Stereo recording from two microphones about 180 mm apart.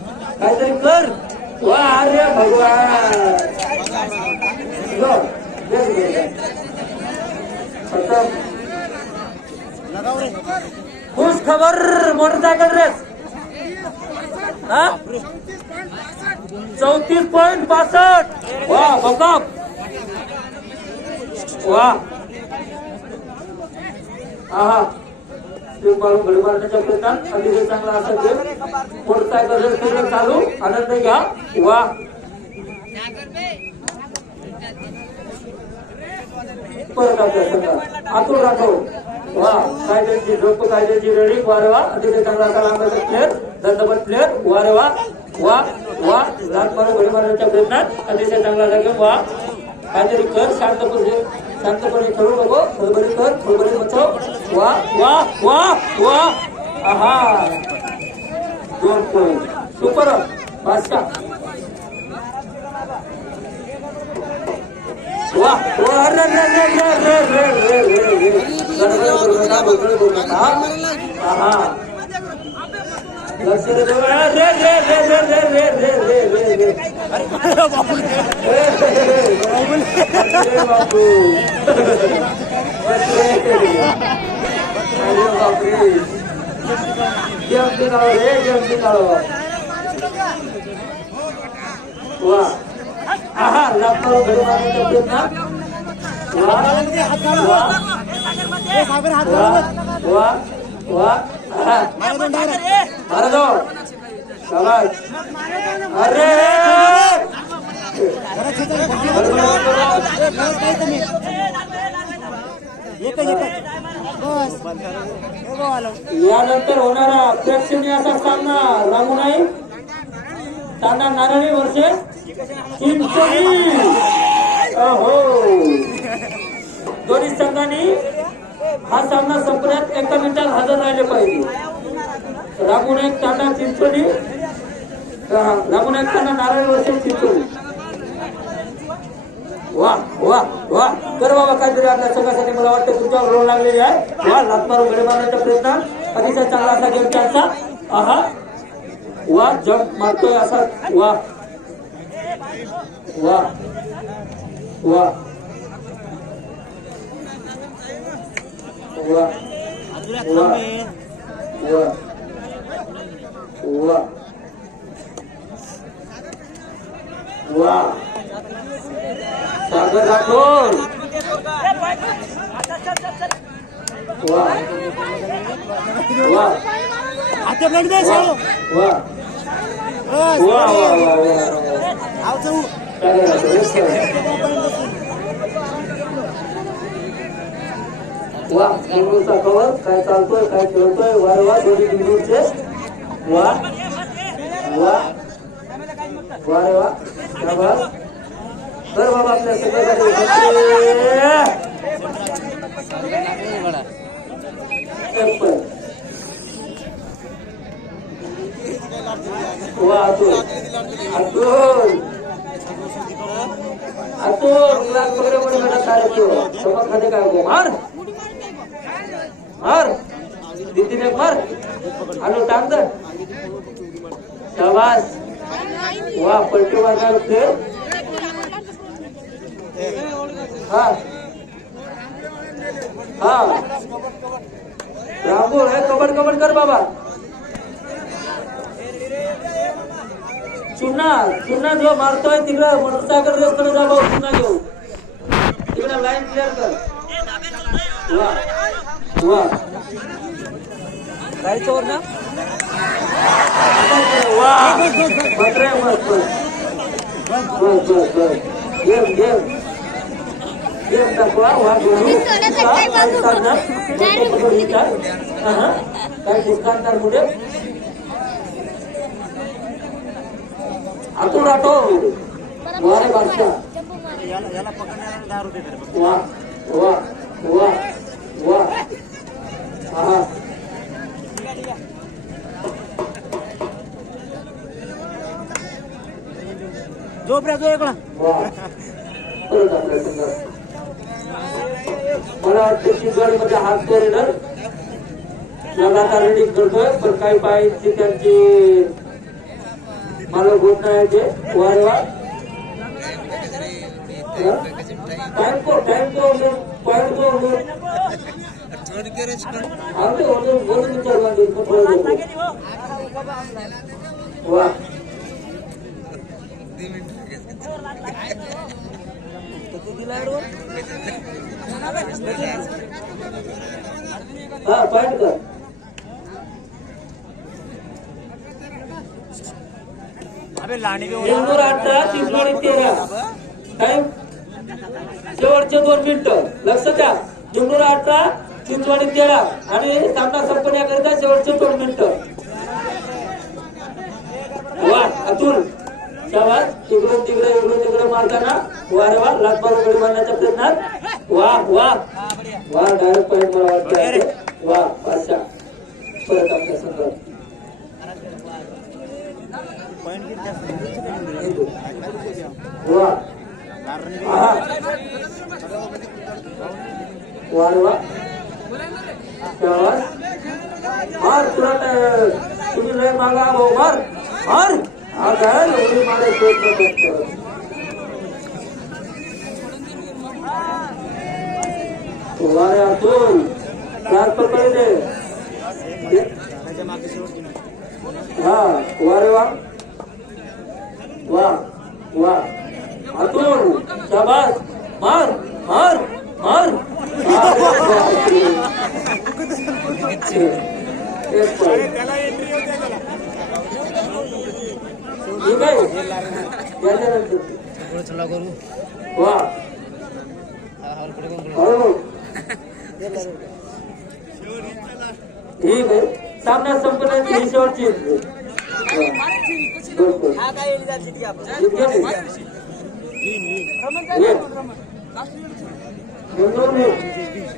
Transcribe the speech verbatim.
काहीतरी कर. वा अरे भगवान. खुश खबर मोटरसायकल रेस. हा चौतीस पॉइंट पासष्ट. वा भोकाप. वा हा गडी मारण्याच्या प्रयत्नात अतिशय चांगला असा गेम. मोटरसायकल रेस चालू. आनंद घ्या. वा परत आपल्या आतून राठोड. वा कायद्याची झोप कायद्याची रेडी. वारे वा अतिशय चांगला असा लांबाचा प्लेअर. दंडबत प्लेअर. वारे वा वा वा लाट मारून गडी मारण्याच्या प्रयत्नात अतिशय चांगला असा गेम. वा काहीतरी कर. शांतपणे शांतपणे करू नको. खळबळी कर. खळबळी बचव. वा वा वा वा आहा दोन पॉइंट. सुपर बादशाह. वा वा रे रे रे रे रे रे रे आहा लक्ष रे रे रे रे रे रे रे रे रे रे अरे बाबू बाबू अरे बापरे. गेम निकालो रे. गेम निकालो. वा आहा लापता घडी मारण्याचा प्रयत्न. वा वा वा मारा शाबाश. अरे यानंतर होणारा प्रेक्षणीय असा सामना रामुनाई तांडा नारळी वर्षे चिंचोली. हो दोन्ही संघांनी हा सामना संपण्यात एका मिनिटात हजर राहिले पाहिजे. रामुनाईक तांडा चिंचोली. रामुनाईक तांडा नारळी वर्षे चिंचोली. वा वा वा कर बाबा काहीतरी आपल्या संघासाठी. मला वाटतं तुमच्यावर रोल लागलेली आहे. वा लात मारून गडी मारण्याचा प्रयत्न. अतिशय चांगला असा गेम त्यांचा. आहा वा जम्प मारतोय असा. वा वा वा वा वा वा वा सागर राठोड. वा वा आता ब्रेक दे. वा वा वा आउ जाऊ. वा बिंदूचा कवर काय चालतोय काय खेळतोय. वारे वा दोन्ही बिंदूचे. वा वा वारे वा शाबास. कर बाबा आपल्या सगळ्यासाठी. वा अतुल अतुल अतुल लाख पकडे पण मला चालतो. सोबत खाते काय हो मार मार दीदीने मार. आलो टांग शाबास. वा पलटी मारणार. हा हा रामू है, कबड कबड कर बाबा. चुना चुना जो मारतोय तिकडे मनसागर देवकडे जा भाऊ. चुना घेऊ तिकडे लाईन क्लिअर कर. वा वा जायचं वर ना. वा मात्र मस्त बस बस बस. गेम गेम गेम दाखवा. वा काय दुकानदार कुठे आतून राहतो. वारे बादशाह. वा वा वा वा. हा झोप रे जो एकला. मला वाटतं शिवगड मध्ये हात कॉरिडर लगातार रिडिंग करतोय, पण काही पायची त्यांची मालक होत नाही ते. वारे वा टाइम को टाइम को पॉइंट को आते होते बोल नहीं चल रहा. वाह हाँ पॉइंट कर. इंदूर अठरा चिंचवड तेरा. टाइम शेवटचे दोन मिनिटं. लक्ष द्या. इंदूर अठरा चिंचवड तेरा आणि सामना संपण्याकरिता शेवटचे दोन मिनिटं. वा अतुल शाबास. तिकडून तिकडे इकडून तिकडे मारताना वारे वा लाटबार उघडी मारण्याच्या प्रयत्नात. वा वा वा डायरेक्ट पॉईंट मला वाटतं. वा अच्छा परत आपल्या संघात वा वारे वा शाबास. मार तुरंत तुम्ही लय मागा भाऊ. मार मार हा काय एवढी मारे वारे अतुल चार पकडे दे. हा वारे वा वा वा अतुल शाबास. मार मार मार. वा ठीक आहे. सामना संपण्याची ही शेवटची.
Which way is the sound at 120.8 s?
30° right (ahead or behind).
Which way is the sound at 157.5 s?
55° right (ahead or behind).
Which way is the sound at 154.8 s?
30° left (ahead or behind).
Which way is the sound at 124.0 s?
10° right (ahead or behind).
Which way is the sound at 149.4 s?
25° left (ahead or behind).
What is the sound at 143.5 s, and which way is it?
A woman's voice, 25° left (ahead or behind).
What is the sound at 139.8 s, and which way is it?
A man's voice, 20° left (ahead or behind).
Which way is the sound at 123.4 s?
25° right (ahead or behind).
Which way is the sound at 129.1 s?
5° right (ahead or behind).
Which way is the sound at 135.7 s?
10° left (ahead or behind).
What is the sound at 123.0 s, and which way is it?
A man's voice, 10° right (ahead or behind).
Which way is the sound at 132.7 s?
Centre (ahead or behind).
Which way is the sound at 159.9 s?
35° left (ahead or behind).